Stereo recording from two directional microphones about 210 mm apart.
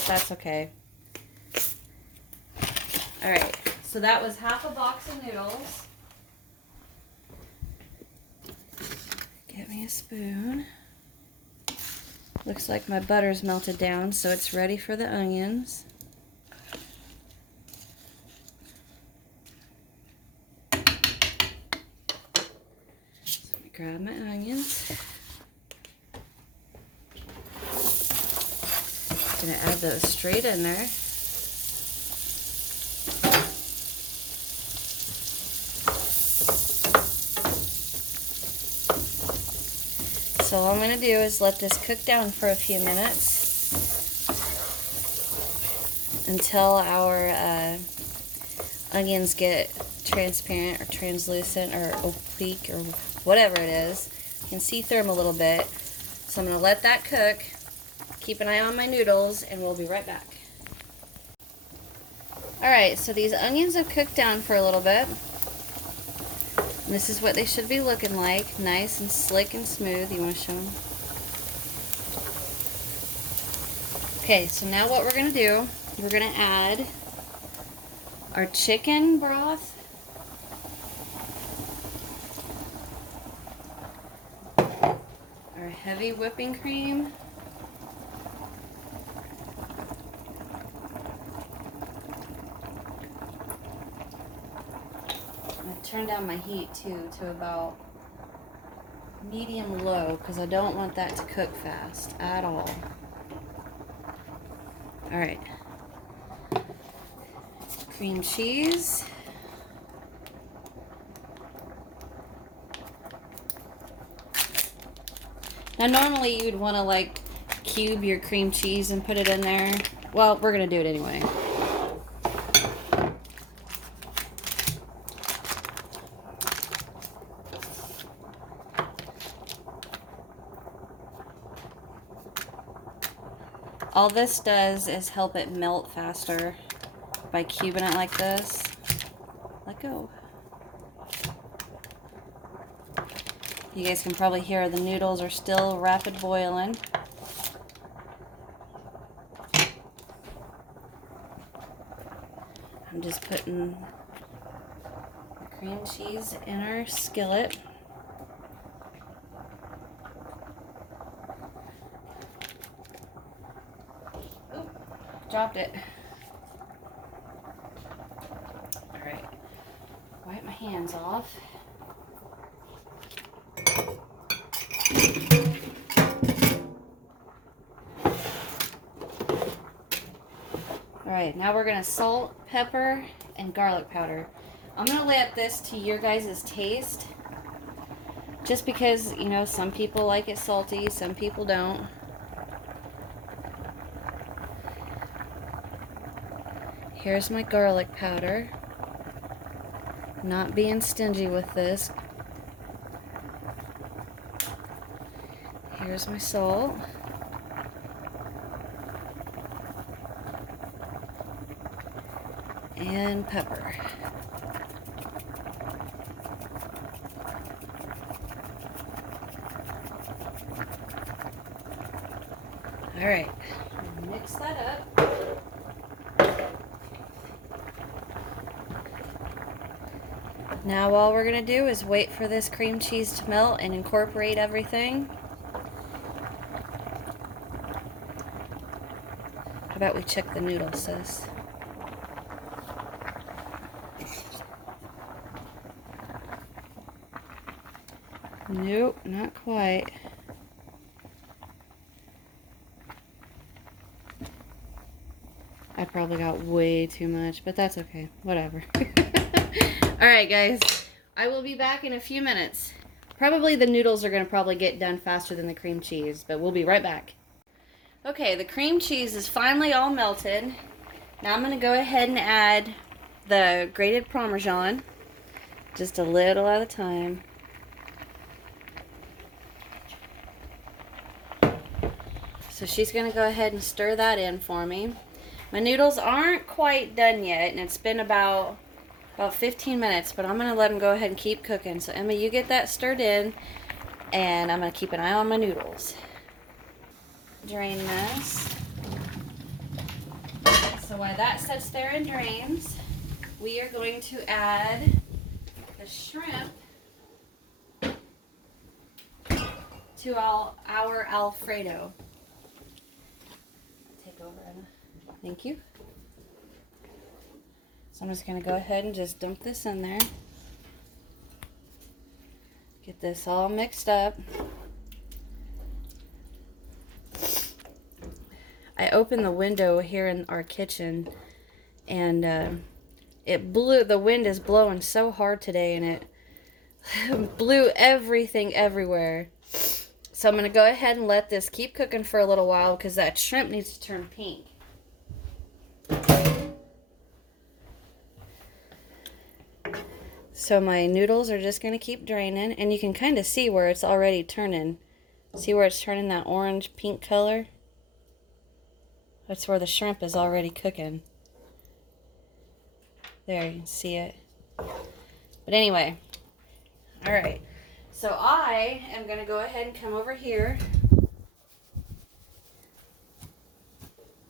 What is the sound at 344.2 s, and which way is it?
A woman's voice, 30° left (ahead or behind).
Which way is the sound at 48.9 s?
45° left (ahead or behind).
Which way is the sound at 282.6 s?
Centre (ahead or behind).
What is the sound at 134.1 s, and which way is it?
A woman's voice, 30° left (ahead or behind).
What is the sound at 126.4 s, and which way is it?
Crushing, 10° right (ahead or behind).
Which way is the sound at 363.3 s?
30° left (ahead or behind).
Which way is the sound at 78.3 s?
45° left (ahead or behind).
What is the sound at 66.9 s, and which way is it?
A woman's voice, 45° left (ahead or behind).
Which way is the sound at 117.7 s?
30° left (ahead or behind).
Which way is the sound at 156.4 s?
40° left (ahead or behind).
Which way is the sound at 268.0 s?
Centre (ahead or behind).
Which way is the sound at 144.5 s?
25° left (ahead or behind).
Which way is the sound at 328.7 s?
50° left (ahead or behind).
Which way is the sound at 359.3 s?
25° left (ahead or behind).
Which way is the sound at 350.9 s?
40° left (ahead or behind).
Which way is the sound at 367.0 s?
40° left (ahead or behind).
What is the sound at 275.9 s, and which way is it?
A woman's voice, centre (ahead or behind).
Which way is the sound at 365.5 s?
30° left (ahead or behind).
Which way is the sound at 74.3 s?
35° left (ahead or behind).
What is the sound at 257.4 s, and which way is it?
A woman's voice, 40° left (ahead or behind).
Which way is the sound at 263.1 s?
35° left (ahead or behind).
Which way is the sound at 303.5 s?
35° left (ahead or behind).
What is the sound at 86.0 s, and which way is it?
Speech, 50° left (ahead or behind).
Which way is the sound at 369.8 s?
25° right (ahead or behind).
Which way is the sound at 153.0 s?
40° left (ahead or behind).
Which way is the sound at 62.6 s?
40° left (ahead or behind).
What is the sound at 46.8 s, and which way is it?
Frying, 40° left (ahead or behind).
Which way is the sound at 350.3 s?
40° left (ahead or behind).